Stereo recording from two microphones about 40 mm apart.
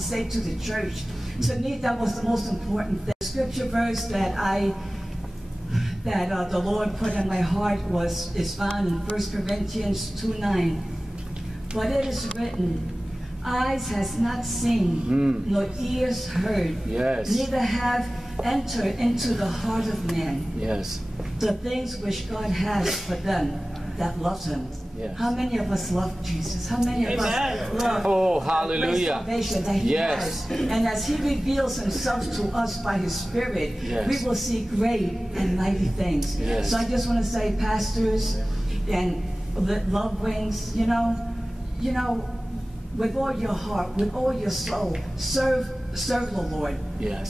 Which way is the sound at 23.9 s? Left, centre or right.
Centre.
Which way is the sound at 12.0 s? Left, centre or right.
Centre.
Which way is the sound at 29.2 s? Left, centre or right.
Centre.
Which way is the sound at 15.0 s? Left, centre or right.
Centre.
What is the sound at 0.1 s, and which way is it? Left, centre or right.
A man's voice, centre.